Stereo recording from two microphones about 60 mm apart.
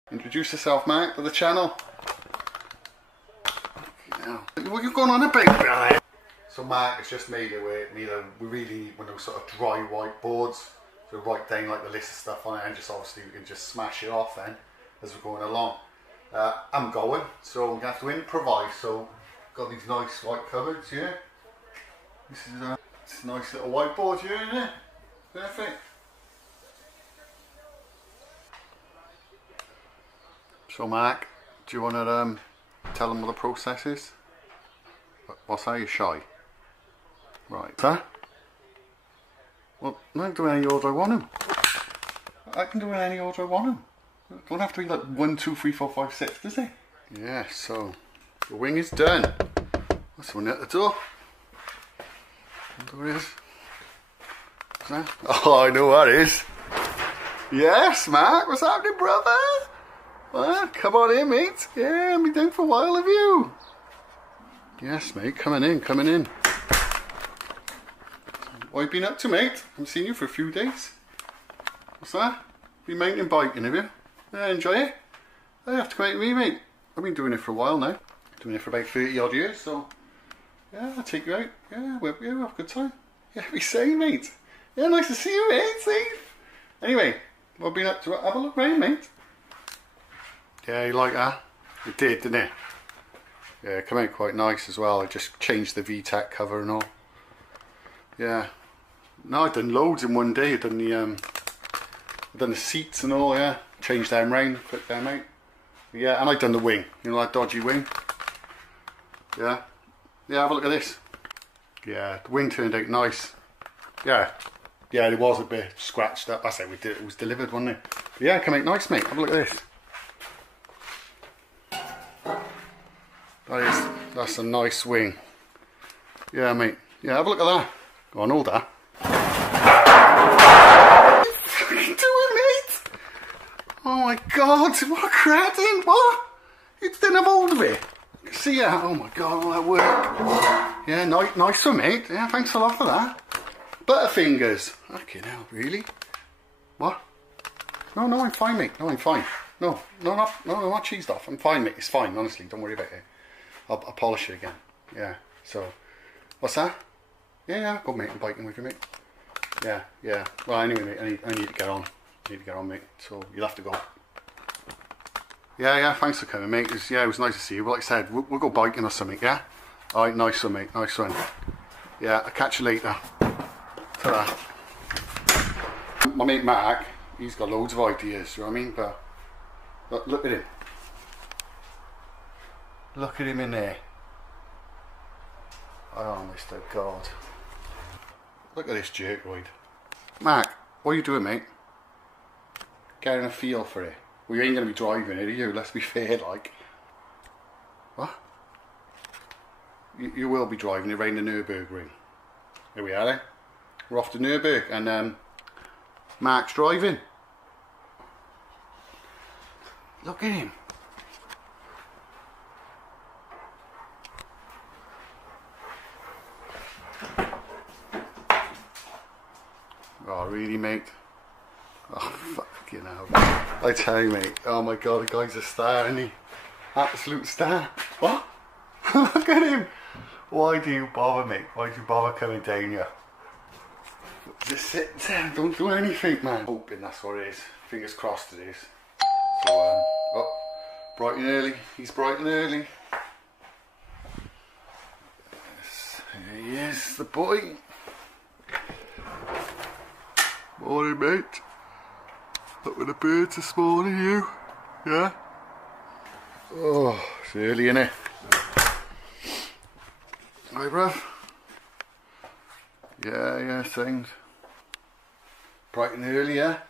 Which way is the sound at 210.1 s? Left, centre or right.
Right.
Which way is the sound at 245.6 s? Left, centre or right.
Right.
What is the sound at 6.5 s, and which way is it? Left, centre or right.
Speech, centre.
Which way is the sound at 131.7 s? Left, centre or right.
Right.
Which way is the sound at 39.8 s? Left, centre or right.
Centre.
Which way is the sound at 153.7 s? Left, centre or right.
Centre.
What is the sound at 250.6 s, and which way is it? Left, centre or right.
Speech, centre.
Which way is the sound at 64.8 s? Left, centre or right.
Centre.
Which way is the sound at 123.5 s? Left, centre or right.
Centre.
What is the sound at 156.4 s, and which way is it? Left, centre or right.
Speech, centre.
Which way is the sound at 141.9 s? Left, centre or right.
Centre.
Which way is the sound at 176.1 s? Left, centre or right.
Centre.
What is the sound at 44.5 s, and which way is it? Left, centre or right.
Speech, centre.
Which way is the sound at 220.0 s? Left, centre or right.
Centre.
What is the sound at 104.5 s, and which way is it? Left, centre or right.
Speech, right.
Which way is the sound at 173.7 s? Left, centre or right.
Centre.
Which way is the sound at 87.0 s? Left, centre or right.
Centre.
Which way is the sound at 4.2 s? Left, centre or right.
Centre.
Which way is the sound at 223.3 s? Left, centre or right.
Centre.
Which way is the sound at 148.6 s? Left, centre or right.
Centre.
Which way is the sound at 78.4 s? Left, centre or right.
Centre.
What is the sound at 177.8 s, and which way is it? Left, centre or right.
Speech, centre.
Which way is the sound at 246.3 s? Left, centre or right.
Right.